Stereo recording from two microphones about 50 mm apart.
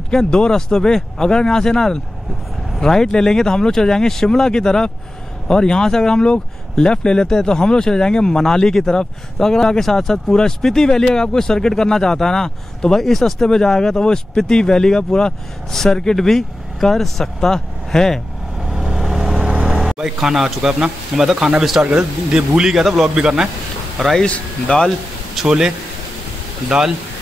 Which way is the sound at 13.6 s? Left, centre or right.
Centre.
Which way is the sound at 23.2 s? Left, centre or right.
Centre.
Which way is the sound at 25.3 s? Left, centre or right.
Centre.